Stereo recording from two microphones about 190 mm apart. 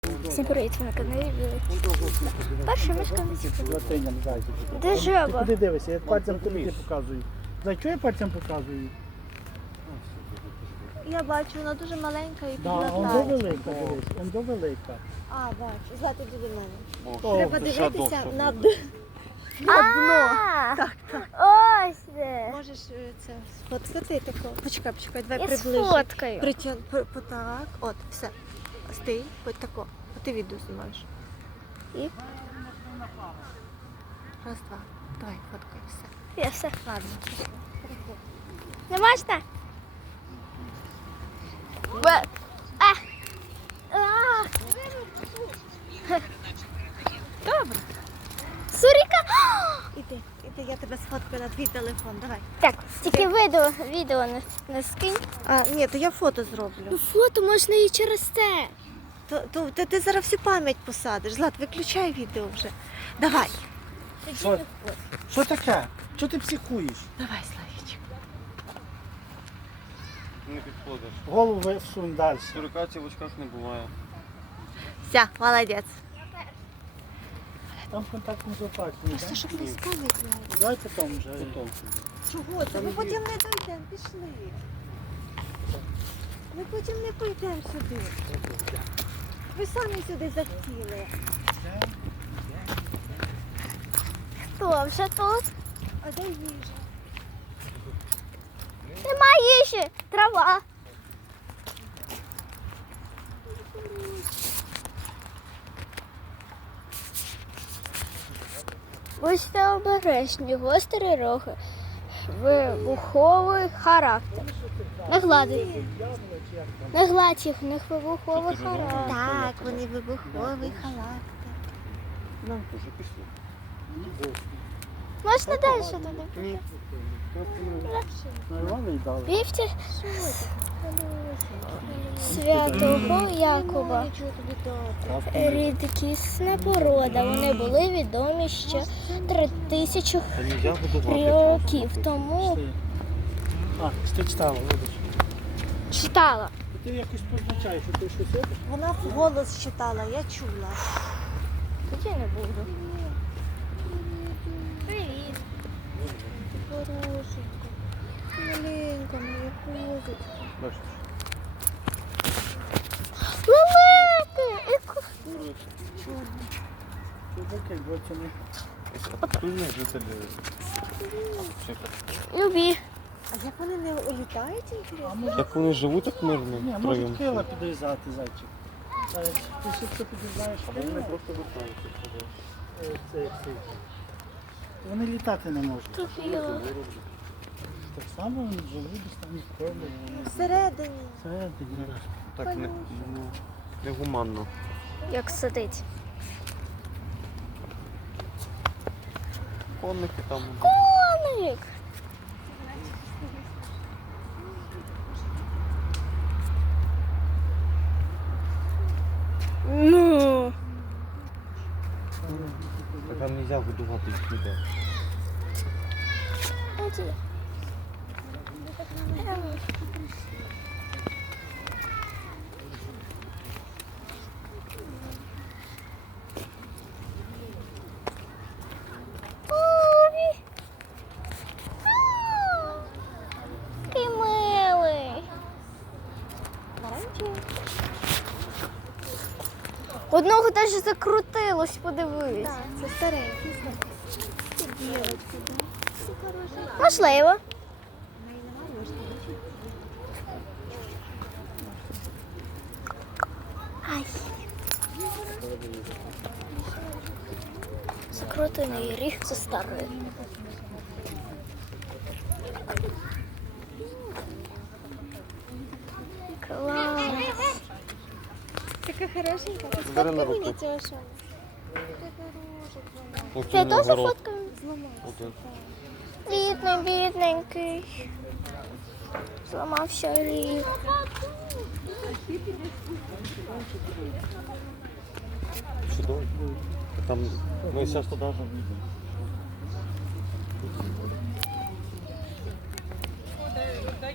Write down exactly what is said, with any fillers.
Всім привіт, ви на каналі Перший мешканець. Де жаба? Куди дивишся? Я пальцем тобі показую. За що я пальцем показую? Я бачу, вона дуже маленька і підлатає. Так, вона велика, дивись, вона велика. А, бачу, Злата, йди до мене. Треба дивитися на дно. Так, так. Ось де. Можеш це сфоткати тако. Почекай, почекай, давай приближу. Я сфоткаю. Притягну, так, от, все. Стій, ось тако. А ти відео знімаєш. І? Раз, два. Давай, фоткай, все. Я все. Ладно. Не можна? Б. А! А! Добре. Суріка! Іди, іди, я тебе сфоткаю на твій телефон, давай. Так, тільки відео, відео не, не скинь. А, ні, то я фото зроблю. Ну фото можна і через це. То, то, то ти зараз всю пам'ять посадиш. Злат, виключай відео вже. Давай. Що, що таке? Що ти психуєш? Давай, Славічик. Не підходиш. Голову всунь далі. Сурикації в очках не буває. Все, молодець. Там контактний запас. Просто щоб не спалить. Давай потім вже. Чого це? Ми потім не дійдемо, пішли. Ми потім не прийдемо сюди. Ви самі сюди захотіли. Хто вже тут? А де їжа? Немає їжі, трава. Будьте обережні, гострі роги, вибуховий характер. Не гладить. Не гладь їх, у них вибуховий характер. Так, вони вибуховий характер. Нам теж пішли. Можна далі туди? Ні. Вівці Святого Якова. Рідкісна порода. Вони були відомі ще три тисячі років тому. А, ти читала, вибач. Читала. Ти якось позначаєш, що ти щось робиш? Вона вголос читала, я чула. Тоді не буду. Привіт. Хорошенька. Маленька моя козочка. Великий! Любі. А як вони не літають, інтересно? Як вони живуть так мирно? Ні, можуть крила підрізати, зайчик. Ти ще це підрізаєш, а вони просто літають. Це як це. Вони літати не можуть. Так само вони живуть, десь там і вкормлюють. Всередині. Всередині. Так не, не гуманно. Як сидить. Конники там. Конник! Ну. Там нельзя годувати їх ніде. Який милий. Одного навіть закрутилось, подивись. Так, це старенький. Можливо. Ай. Закрутений ріг, це старий. Клас. Така хорошенька. Сфоткай мені цього шоу. Ти теж фоткаю? Бідний, бідненький. Зламався ріг. Чудово. Там ми зараз туди вже вийдемо.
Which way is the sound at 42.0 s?
5° right (ahead or behind).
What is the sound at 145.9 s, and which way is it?
Speech, 20° left (ahead or behind).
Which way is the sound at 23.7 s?
30° left (ahead or behind).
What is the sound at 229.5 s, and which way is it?
Child singing, 20° left (ahead or behind).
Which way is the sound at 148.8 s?
25° left (ahead or behind).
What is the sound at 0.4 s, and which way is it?
Speech, 20° left (ahead or behind).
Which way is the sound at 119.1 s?
10° right (ahead or behind).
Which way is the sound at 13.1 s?
10° left (ahead or behind).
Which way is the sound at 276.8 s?
15° left (ahead or behind).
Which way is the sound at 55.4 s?
30° left (ahead or behind).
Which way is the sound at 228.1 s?
15° right (ahead or behind).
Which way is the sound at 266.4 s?
5° left (ahead or behind).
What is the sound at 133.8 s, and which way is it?
Speech, 15° left (ahead or behind).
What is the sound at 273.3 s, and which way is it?
Speech, 25° left (ahead or behind).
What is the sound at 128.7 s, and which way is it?
Speech, 20° left (ahead or behind).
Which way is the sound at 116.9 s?
25° left (ahead or behind).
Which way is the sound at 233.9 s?
25° left (ahead or behind).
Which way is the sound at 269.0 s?
50° left (ahead or behind).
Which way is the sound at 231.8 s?
30° left (ahead or behind).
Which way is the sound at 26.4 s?
25° left (ahead or behind).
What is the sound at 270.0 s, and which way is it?
Speech, 15° left (ahead or behind).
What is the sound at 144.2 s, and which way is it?
Speech, 25° right (ahead or behind).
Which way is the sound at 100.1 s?
15° left (ahead or behind).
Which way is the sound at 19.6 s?
10° left (ahead or behind).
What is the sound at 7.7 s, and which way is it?
Speech, 5° right (ahead or behind).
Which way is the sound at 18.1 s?
40° left (ahead or behind).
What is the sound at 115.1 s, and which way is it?
Speech, 25° left (ahead or behind).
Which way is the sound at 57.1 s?
50° right (ahead or behind).